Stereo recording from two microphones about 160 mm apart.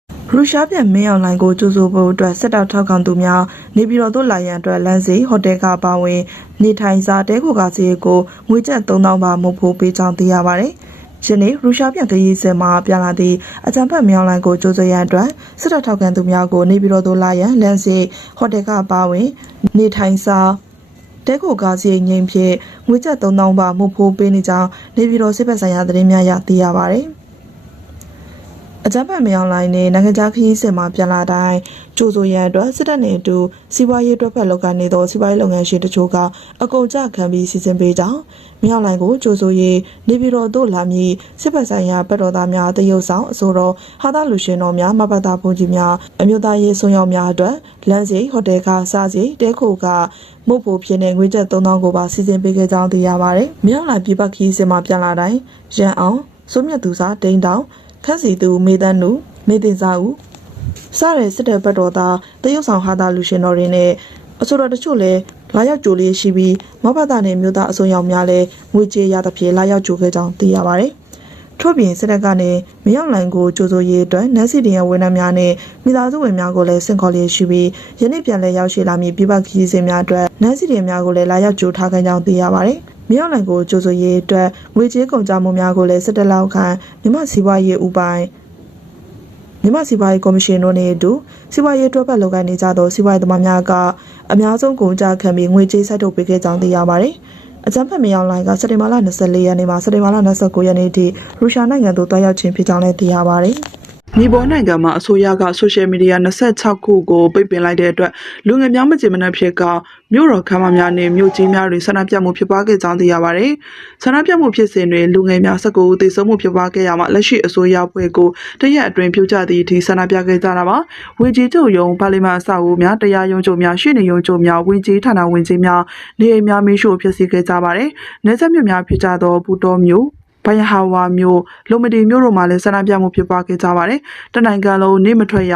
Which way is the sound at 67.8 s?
25° right (ahead or behind).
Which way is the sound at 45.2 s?
35° right (ahead or behind).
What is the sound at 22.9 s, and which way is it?
Speech, 20° right (ahead or behind).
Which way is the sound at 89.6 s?
20° right (ahead or behind).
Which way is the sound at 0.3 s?
15° right (ahead or behind).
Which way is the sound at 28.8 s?
20° right (ahead or behind).